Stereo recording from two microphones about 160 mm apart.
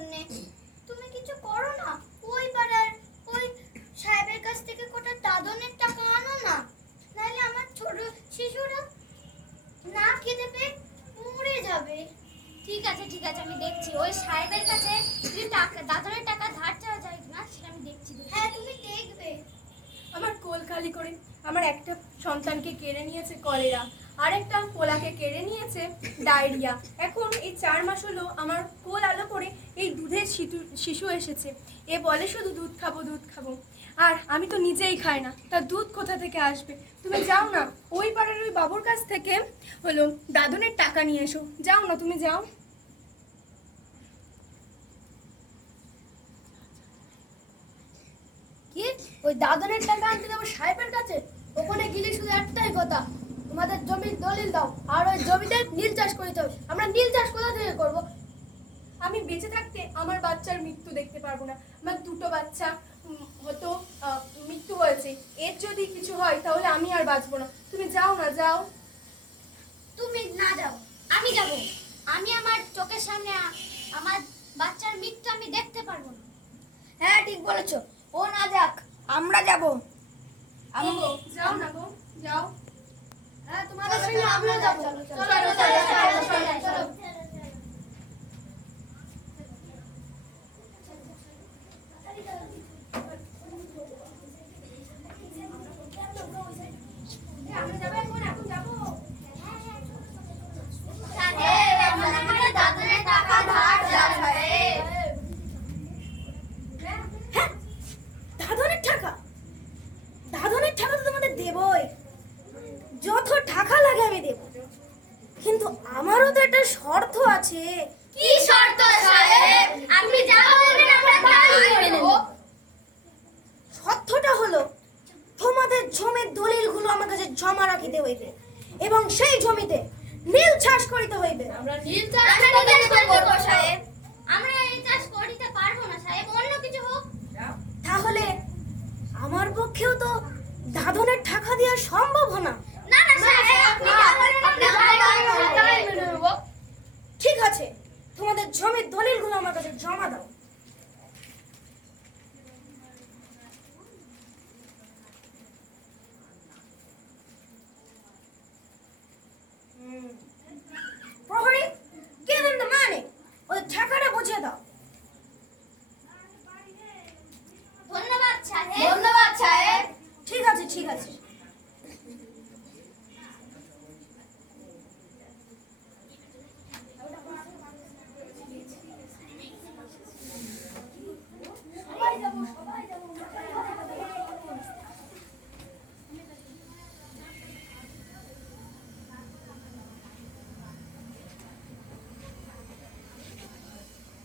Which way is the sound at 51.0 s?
15° right (ahead or behind).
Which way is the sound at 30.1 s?
15° left (ahead or behind).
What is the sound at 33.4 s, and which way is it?
A woman's voice, 20° left (ahead or behind).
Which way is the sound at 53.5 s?
5° right (ahead or behind).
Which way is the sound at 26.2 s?
15° left (ahead or behind).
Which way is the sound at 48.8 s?
5° left (ahead or behind).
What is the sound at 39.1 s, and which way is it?
A woman's voice, 90° left.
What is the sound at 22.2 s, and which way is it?
A woman's voice, 10° left (ahead or behind).